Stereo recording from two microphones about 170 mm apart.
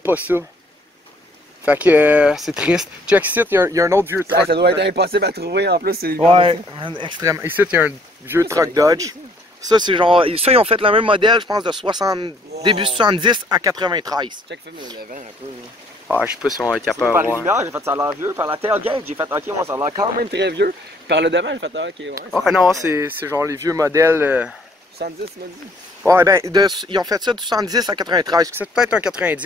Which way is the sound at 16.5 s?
15° left (ahead or behind).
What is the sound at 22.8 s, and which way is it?
Speech, 15° right (ahead or behind).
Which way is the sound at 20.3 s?
90° right.